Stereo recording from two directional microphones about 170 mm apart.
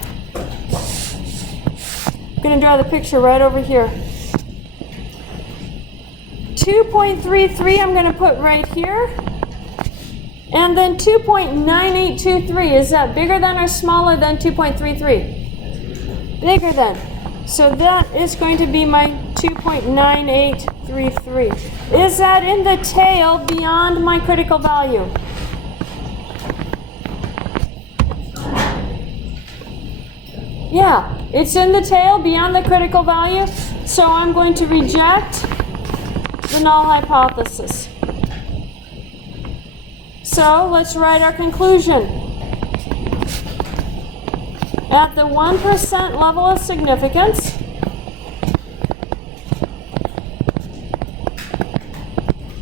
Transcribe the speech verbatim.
I'm going to draw the picture right over here. two point three three I'm going to put right here. And then two point nine eight two three, is that bigger than or smaller than two point three three? Bigger than. So that is going to be my two point nine eight three three. Is that in the tail beyond my critical value? Yeah, it's in the tail beyond the critical value, so I'm going to reject the null hypothesis. So let's write our conclusion. At the one percent level of significance,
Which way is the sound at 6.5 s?
25° left (ahead or behind).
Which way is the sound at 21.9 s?
20° left (ahead or behind).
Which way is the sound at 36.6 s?
25° left (ahead or behind).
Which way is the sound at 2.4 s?
25° left (ahead or behind).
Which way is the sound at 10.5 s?
25° left (ahead or behind).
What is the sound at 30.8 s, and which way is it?
Speech, 25° left (ahead or behind).